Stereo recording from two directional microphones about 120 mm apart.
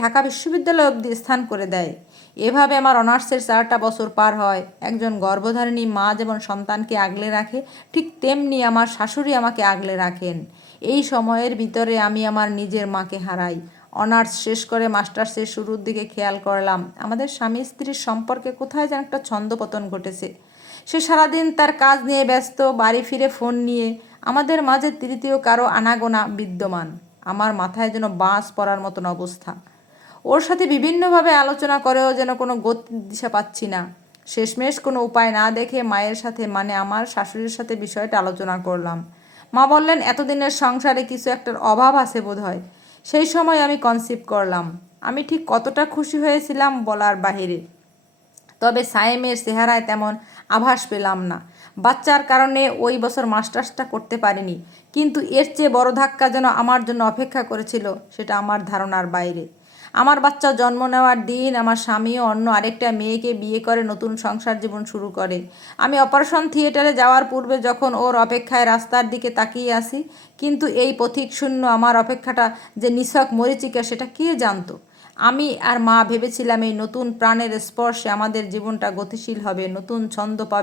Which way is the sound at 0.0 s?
30° left (ahead or behind).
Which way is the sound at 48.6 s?
25° left (ahead or behind).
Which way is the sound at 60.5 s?
25° left (ahead or behind).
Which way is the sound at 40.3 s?
30° left (ahead or behind).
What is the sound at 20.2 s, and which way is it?
Speech, 30° left (ahead or behind).